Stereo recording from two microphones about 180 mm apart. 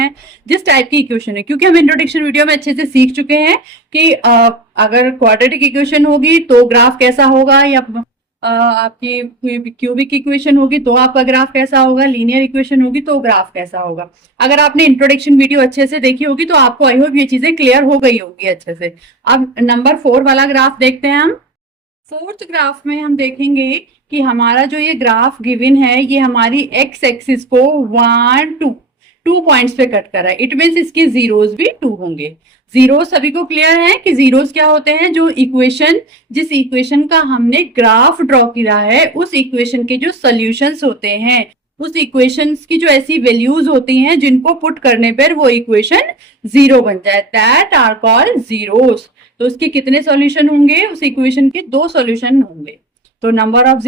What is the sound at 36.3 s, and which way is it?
Speech, 70° right (ahead or behind).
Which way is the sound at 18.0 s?
70° right (ahead or behind).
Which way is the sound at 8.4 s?
65° right (ahead or behind).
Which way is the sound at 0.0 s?
70° right (ahead or behind).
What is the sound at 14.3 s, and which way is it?
Speech, 70° right (ahead or behind).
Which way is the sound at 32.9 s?
70° right (ahead or behind).